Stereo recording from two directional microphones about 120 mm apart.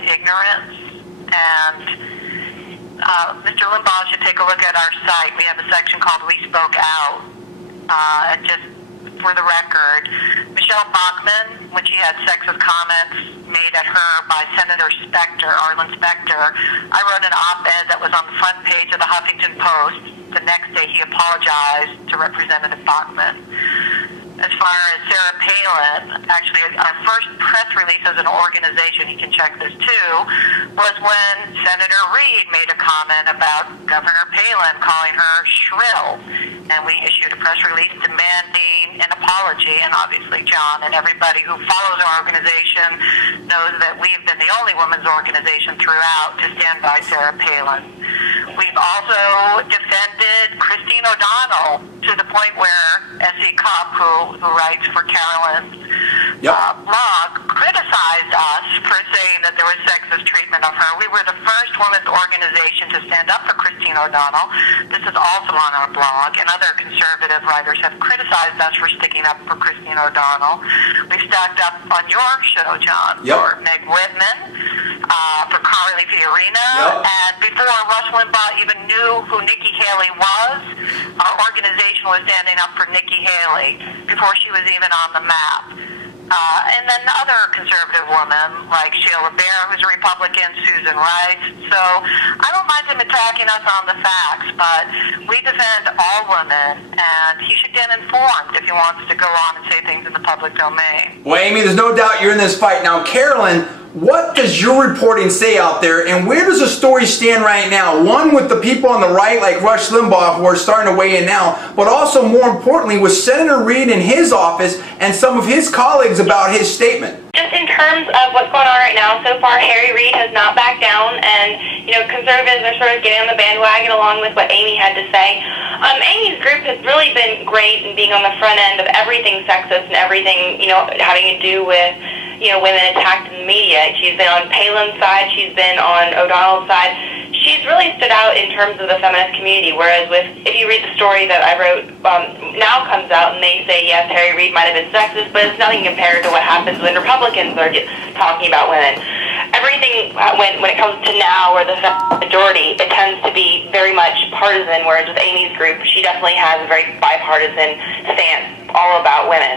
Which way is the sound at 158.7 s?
15° left (ahead or behind).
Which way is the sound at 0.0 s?
35° left (ahead or behind).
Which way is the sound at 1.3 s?
35° left (ahead or behind).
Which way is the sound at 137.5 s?
Centre (ahead or behind).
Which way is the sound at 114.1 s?
Centre (ahead or behind).